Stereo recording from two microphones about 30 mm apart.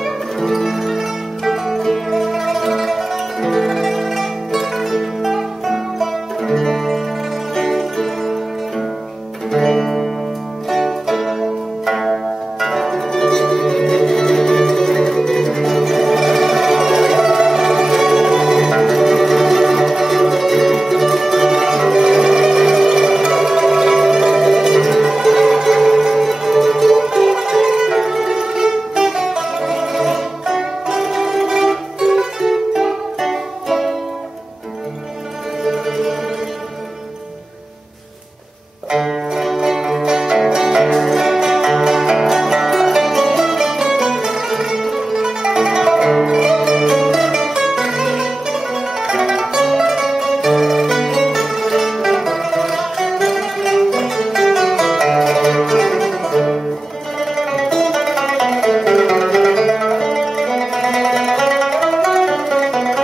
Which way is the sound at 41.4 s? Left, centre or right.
Centre.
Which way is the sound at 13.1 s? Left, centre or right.
Centre.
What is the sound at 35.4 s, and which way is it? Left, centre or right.
Music, centre.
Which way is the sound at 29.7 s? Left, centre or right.
Centre.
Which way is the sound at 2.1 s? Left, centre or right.
Centre.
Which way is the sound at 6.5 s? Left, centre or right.
Centre.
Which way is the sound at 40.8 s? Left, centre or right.
Centre.